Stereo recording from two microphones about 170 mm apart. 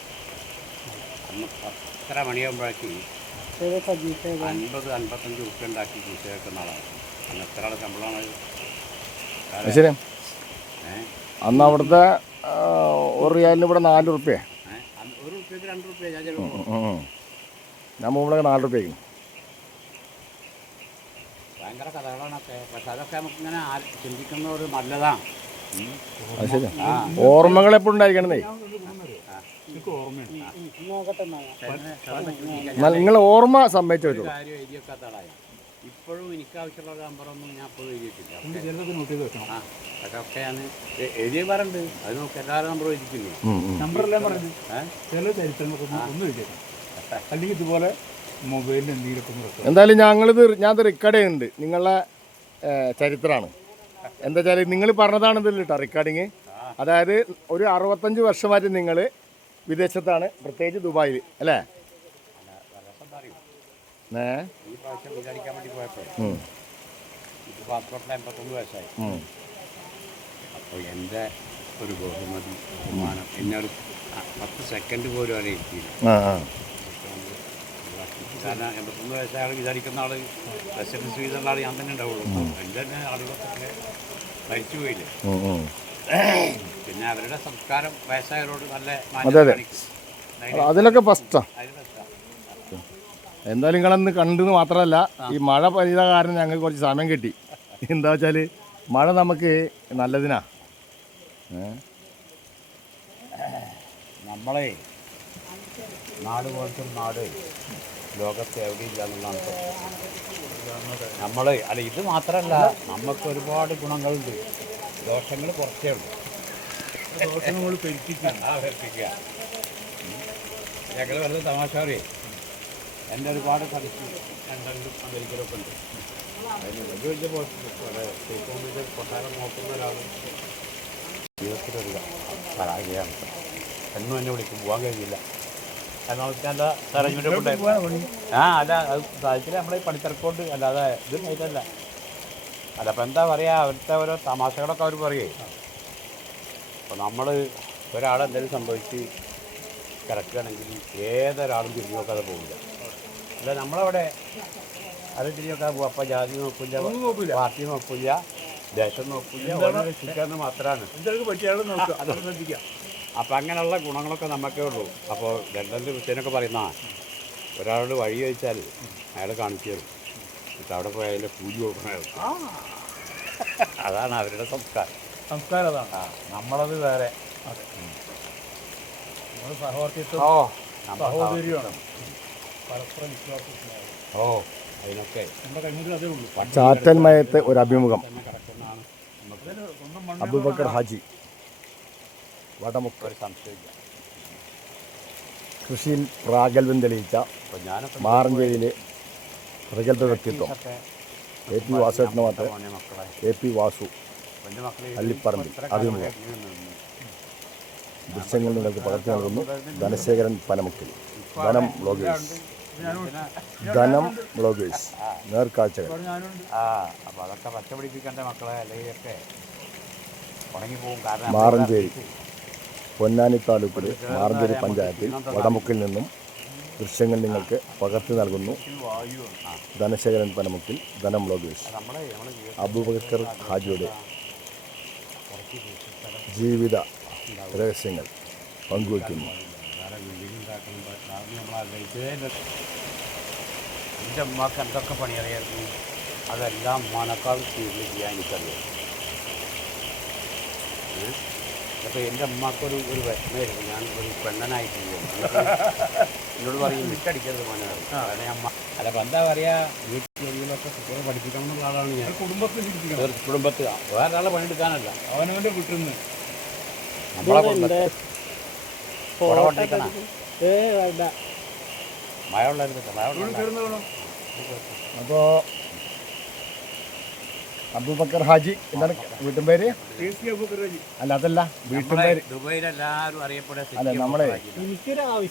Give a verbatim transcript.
അത്ര മണിയാകുമ്പോഴേക്ക് അൻപത് അൻപത്തഞ്ച് ഉറുപ്പ്യ ഉണ്ടാക്കി ജ്യൂസ് കേൾക്കുന്ന ആളാണ്. അന്ന് എത്ര ആളെ ശമ്പളമാണ്? ശരി. അന്ന് അവിടുത്തെ ഒരു റിയാലിന് ഇവിടെ നാല് ഉറുപ്പ്യ, ഒരു ഉറുപ്പ്യക്ക് രണ്ട് ഉറുപ്പ്യ. ഞാൻ ഞാൻ മുമ്പ് നാല് ഉറുപ്പ്യക്ക്. ഭയങ്കര കഥകളാണൊക്കെ. പക്ഷെ അതൊക്കെ നമുക്കിങ്ങനെ ചിന്തിക്കുന്ന ഒരു നല്ലതാണ്. അത് ശരി. ഓർമ്മകൾ എപ്പോഴും ഉണ്ടായിരിക്കണേ. നിങ്ങൾ ഓർമ്മ സംഭവിച്ചു കാര്യം എഴുതി വെക്കാത്ത ആളായി. ഇപ്പോഴും എനിക്ക് ആവശ്യമുള്ള നമ്പറൊന്നും ഞാൻ ഇപ്പോഴും എഴുതിയിട്ടില്ല. അതൊക്കെ ഞാൻ എഴുതിയ പറയുന്നുണ്ട്. അത് നമുക്ക് എല്ലാവരും നമ്പറും എഴുതിക്കുന്നു. നമ്പറെല്ലാം പറഞ്ഞു ചില ചരിത്രങ്ങളൊക്കെ ഒന്നും എഴുതിയേക്കാം. അല്ലെങ്കിൽ ഇതുപോലെ മൊബൈലിൽ എന്തെങ്കിലും. എന്തായാലും ഞങ്ങളിത് ഞാനത് റെക്കോർഡ് ചെയ്യുന്നുണ്ട്. നിങ്ങളുടെ ചരിത്രമാണ്. എന്താ വെച്ചാൽ നിങ്ങൾ പറഞ്ഞതാണ് ഇതിൽ കേട്ടോ റെക്കോർഡിങ്. അതായത് ഒരു അറുപത്തഞ്ച് വർഷമായിട്ട് നിങ്ങൾ വിദേശത്താണ്, പ്രത്യേകിച്ച് ദുബായിൽ അല്ലേ? ഏ വിചാരിക്കാൻ വേണ്ടി പോയപ്പോൾ പാസ്പോർട്ടിൽ എൺപത്തൊന്ന് വയസ്സായി. അപ്പോൾ എൻ്റെ ഒരു ബഹുമതി ബഹുമാനം എന്നെ ഒരു പത്ത് സെക്കൻഡ് പോലും അവിടെ എത്തിയില്ല. കാരണം എൺപത്തൊന്ന് വയസ്സായ ആൾ വിചാരിക്കുന്ന ആൾ റെസിഡൻസ് വീസുള്ള ആൾ ഞാൻ തന്നെ ഉണ്ടാവുള്ളൂ. എൻ്റെ തന്നെ ആളുകൾക്കൊക്കെ മരിച്ചു പോയില്ലേ. പിന്നെ അവരുടെ സംസ്കാരം വയസ്സായവരോട് നല്ല അതിലൊക്കെ ഫസ്റ്റാ. എന്തായാലും നിങ്ങളന്ന് കണ്ടെന്ന് മാത്രമല്ല, ഈ മഴ പെയ്ത കാരണം ഞങ്ങൾക്ക് കുറച്ച് സമയം കിട്ടി. എന്താ വെച്ചാൽ മഴ നമുക്ക് നല്ലതിനാ. നമ്മളെ നാട് പോലത്തെ നാട് ലോകത്ത് എവിടെയില്ല എന്നുള്ളതാണ് നമ്മൾ. അല്ല ഇത് മാത്രമല്ല, നമുക്ക് ഒരുപാട് ഗുണങ്ങളുണ്ട്. ദോഷങ്ങൾ കുറച്ചേ ഉള്ളൂ. ദോഷങ്ങൾ പെരുപ്പിക്കുക പെരുപ്പിക്കുക ഞങ്ങൾ വല്ല തമാശ പറയേ. എൻ്റെ ഒരുപാട് കളിച്ച് ലണ്ടനിലും അമേരിക്കയിലൊക്കെ ഉണ്ട്. അതിന് വലിയ വലിയ പോസ്റ്റ് കൊട്ടാരം നോക്കുന്ന ഒരാളും ജീവിതത്തിലൊരു പരാജയമാണ്. എന്നും എന്നെ വിളിക്കും, പോകാൻ കഴിയില്ല. നല്ല തെരഞ്ഞെടുപ്പുണ്ടായിരുന്നു. ആ അല്ല അത് സാധിച്ചില്ല. നമ്മളെ ഈ പണിത്തിരക്കോട്ട് അല്ലാതെ ഇത് നേരിട്ടല്ല. അല്ല അപ്പം എന്താ പറയുക, അവിടുത്തെ ഓരോ തമാശകളൊക്കെ അവർ പറയേ. അപ്പോൾ നമ്മൾ ഒരാളെന്തെങ്കിലും സംഭവിച്ച് കിടക്കുകയാണെങ്കിൽ ഏതൊരാളും തിരിഞ്ഞു നോക്കാതെ പോകില്ല. അല്ല നമ്മളവിടെ അത് തിരിഞ്ഞു നോക്കാതെ പോകും. അപ്പം ജാതി നോക്കില്ല, പാർട്ടി നോക്കില്ല, ദേശം നോക്കില്ല, ഓരോ രക്ഷിക്കാന്ന് മാത്രമാണ് അത് ശ്രദ്ധിക്കുക. അപ്പം അങ്ങനെയുള്ള ഗുണങ്ങളൊക്കെ നമുക്കേ ഉള്ളൂ. അപ്പോൾ ലണ്ടനിൽ ക്രിസ്ത്യനൊക്കെ പറയുന്ന ഒരാളോട് വഴി ചോദിച്ചാൽ അയാൾ കാണിച്ചു തരും. എന്നിട്ട് അവിടെ പോയി അതിൻ്റെ പൂജ കൊടുക്കണം. അതാണ് അവരുടെ സംസ്കാരം. സംസ്കാരം അതാണ്. ആ നമ്മളത് വേറെ. നമ്മൾ സഹോദരിത്വം ഓ സഹോദര്യമാണ്, പരസ്പര വിശ്വാസത്തിനാണ്. ഓ അതിനൊക്കെ നമ്മുടെ കഴിഞ്ഞിട്ട് അതേ ഉള്ളൂ. ചാറ്റൽമയത്തെ ഒരു അഭിമുഖം. അബൂബക്കർ ഹാജി വടമുക്ക്. ഒരു സംശയമില്ല, കൃഷിയിൽ പ്രാഗൽഭ്യം തെളിയിച്ച മാറഞ്ചേരിയിലെ പ്രഗത്ഭ വ്യക്തിത്വം എ പി വാസുവിന് മാത്രം. എ പി വാസു അള്ളിപ്പറമ്പിൽ അഭിമുഖം. ദൃശ്യങ്ങൾ നിങ്ങൾക്ക് പകർത്തി നൽകുന്നു ധനശേഖരൻ പനമുക്കിൽ. ധനം ബ്ലോഗേഴ്സ് ധനം ബ്ലോഗേഴ്സ് നേർക്കാഴ്ചകൾ. ആ അപ്പോൾ അതൊക്കെ പച്ച പിടിപ്പിക്കേണ്ട മക്കളെ, അല്ലെങ്കിൽ ഒക്കെ ഉണങ്ങിപ്പോകും. കാരണം മാറഞ്ചേരി പൊന്നാനി താലൂക്കിലെ മാറഞ്ചേരി പഞ്ചായത്തിൽ വടമുക്കിൽ നിന്നും ദൃശ്യങ്ങൾ നിങ്ങൾക്ക് പകർത്തി നൽകുന്നു ധനശേഖരൻ പനമുക്കിൽ. ധനം ബ്ലോഗേഴ്സ് അബൂബക്കർ ഹാജിയുടെ ജീവിത രഹസ്യങ്ങൾ പങ്കുവയ്ക്കുന്നു. എൻ്റെ അമ്മക്ക് എന്തൊക്കെ പണിയറിയായിരുന്നു, അതെല്ലാം അമ്മാനേക്കാൾ സ്പീഡിൽ ചെയ്യാൻ എനിക്കറിയാം. അപ്പോൾ എൻ്റെ അമ്മക്കൊരു ഒരു വിഷമമായിരുന്നു. ഞാൻ ഒരു പെണ്ണനായിട്ട് എന്നോട് പറയും വിട്ടടിക്കരുത് മോനെ. കാരണം അമ്മ അല്ല അപ്പം എന്താ പറയുക, വീട്ടിൽ ഏരിയയിലൊക്കെ കുട്ടികളെ പഠിപ്പിക്കണം എന്നുള്ള ആളാണ് ഞാൻ. കുടുംബത്തിൽ കുടുംബത്തിൽ വേറെ ആളെ പണിയെടുക്കാനല്ല, അവനവൻ്റെ വീട്ടിൽ നിന്ന് നമ്മളെ കുടുംബത്തിൽ പഠിക്കണം. മഴ ഉള്ളായിരുന്നു, മഴ ഉള്ള. അപ്പോൾ അബൂബക്കർ ഹാജി എന്താണ് വീട്ടും പേര്? അല്ല അതല്ല വീട്ടും പേര്. ദുബൈയിൽ എല്ലാവരും അറിയപ്പെടുക. അല്ല നമ്മളെ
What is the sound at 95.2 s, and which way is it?
Speech, centre (ahead or behind).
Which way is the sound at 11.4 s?
Centre (ahead or behind).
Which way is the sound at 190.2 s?
5° right (ahead or behind).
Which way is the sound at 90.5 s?
20° left (ahead or behind).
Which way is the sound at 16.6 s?
5° left (ahead or behind).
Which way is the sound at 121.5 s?
90° right.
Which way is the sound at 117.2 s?
90° right.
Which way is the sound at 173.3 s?
Centre (ahead or behind).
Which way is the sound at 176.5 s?
15° right (ahead or behind).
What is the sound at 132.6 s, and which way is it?
Speech, 5° right (ahead or behind).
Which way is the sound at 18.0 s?
10° left (ahead or behind).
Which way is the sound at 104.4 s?
15° left (ahead or behind).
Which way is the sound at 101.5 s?
5° left (ahead or behind).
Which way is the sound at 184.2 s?
50° right (ahead or behind).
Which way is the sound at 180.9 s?
15° right (ahead or behind).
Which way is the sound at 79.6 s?
10° left (ahead or behind).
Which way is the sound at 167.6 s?
5° right (ahead or behind).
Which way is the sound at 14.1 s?
10° left (ahead or behind).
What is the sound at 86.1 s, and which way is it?
Speech, centre (ahead or behind).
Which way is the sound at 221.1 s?
10° right (ahead or behind).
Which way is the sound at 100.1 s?
Centre (ahead or behind).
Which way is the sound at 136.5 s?
5° right (ahead or behind).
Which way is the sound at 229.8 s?
20° right (ahead or behind).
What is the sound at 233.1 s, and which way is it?
Speech, 15° right (ahead or behind).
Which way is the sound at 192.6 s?
20° right (ahead or behind).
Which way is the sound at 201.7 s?
15° right (ahead or behind).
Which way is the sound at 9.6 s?
Centre (ahead or behind).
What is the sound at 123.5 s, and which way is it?
Speech, 45° right (ahead or behind).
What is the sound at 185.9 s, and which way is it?
Speech, 55° right (ahead or behind).